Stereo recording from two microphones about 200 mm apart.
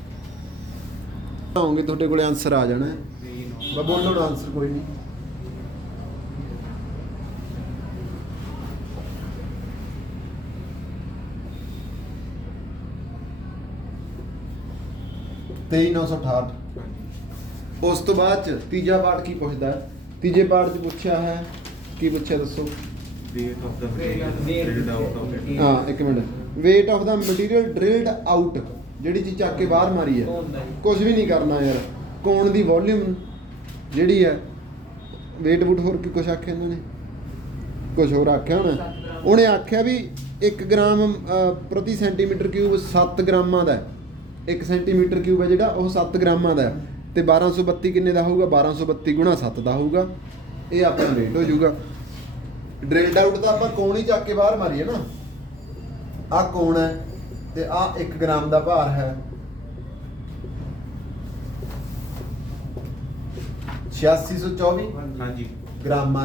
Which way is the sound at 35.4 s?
55° right (ahead or behind).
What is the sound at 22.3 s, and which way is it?
Speech, 45° right (ahead or behind).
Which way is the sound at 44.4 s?
55° right (ahead or behind).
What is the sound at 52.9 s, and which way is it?
A man's voice, 50° right (ahead or behind).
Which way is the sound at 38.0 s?
45° right (ahead or behind).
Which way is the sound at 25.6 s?
50° right (ahead or behind).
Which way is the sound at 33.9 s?
55° right (ahead or behind).